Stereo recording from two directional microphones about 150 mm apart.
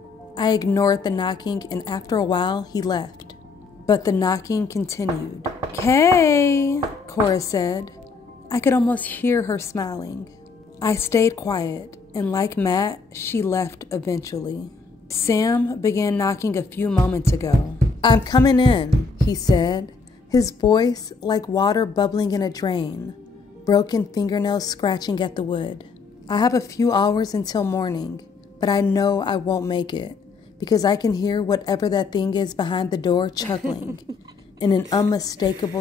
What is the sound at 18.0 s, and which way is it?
A woman's voice, 25° left (ahead or behind).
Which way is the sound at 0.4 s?
25° left (ahead or behind).